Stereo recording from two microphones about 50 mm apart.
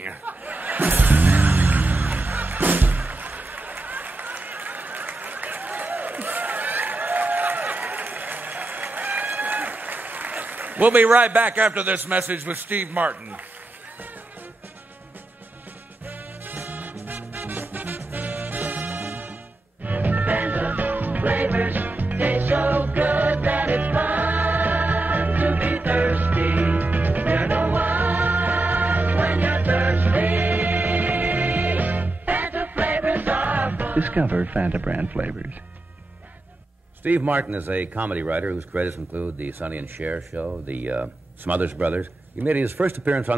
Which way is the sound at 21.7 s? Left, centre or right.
Right.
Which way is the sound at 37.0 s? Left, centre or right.
Right.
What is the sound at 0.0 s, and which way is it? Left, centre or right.
Music, right.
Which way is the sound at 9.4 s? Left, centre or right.
Right.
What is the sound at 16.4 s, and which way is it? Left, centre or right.
Music, right.